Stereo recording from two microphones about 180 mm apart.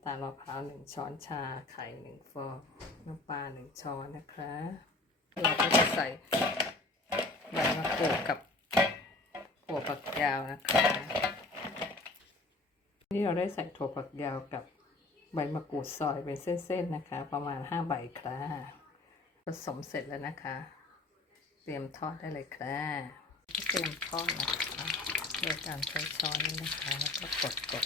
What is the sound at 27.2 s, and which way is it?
Speech, 5° left (ahead or behind).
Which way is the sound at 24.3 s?
Centre (ahead or behind).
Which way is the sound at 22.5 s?
15° left (ahead or behind).